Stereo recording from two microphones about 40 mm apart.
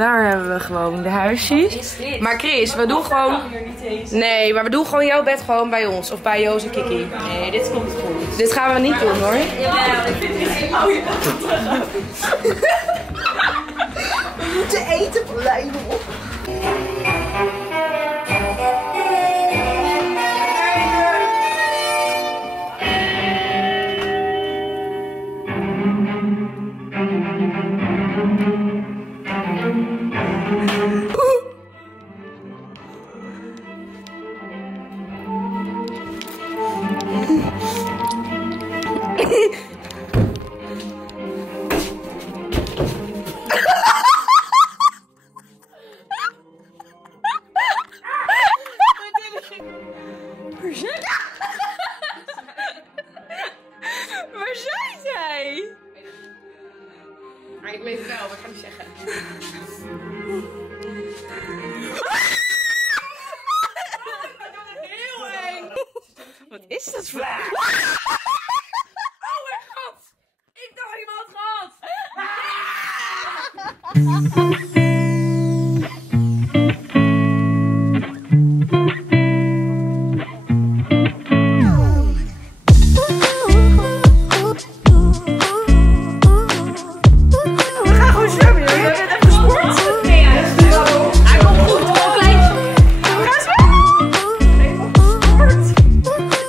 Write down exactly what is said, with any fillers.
Daar hebben we gewoon de huisjes. Maar Chris, we doen gewoon... Nee, maar we doen gewoon jouw bed gewoon bij ons. Of bij Joos en Kiki. Nee, dit komt goed. Dit gaan we niet doen hoor. Ja, ik vind het niet. Oh, je bent terug. We moeten eten blijven op. Waar zijn zij? Maar ik weet het wel, wat kan ik zeggen? Heel eng! Wat is dat voor? Oh mijn god! Ik dacht iemand gehad!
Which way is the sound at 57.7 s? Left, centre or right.
Right.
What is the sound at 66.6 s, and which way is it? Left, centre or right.
Speech, centre.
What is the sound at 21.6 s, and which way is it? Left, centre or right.
Music, centre.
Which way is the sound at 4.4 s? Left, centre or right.
Right.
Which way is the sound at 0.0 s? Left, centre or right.
Centre.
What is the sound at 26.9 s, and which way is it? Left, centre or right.
Cello, centre.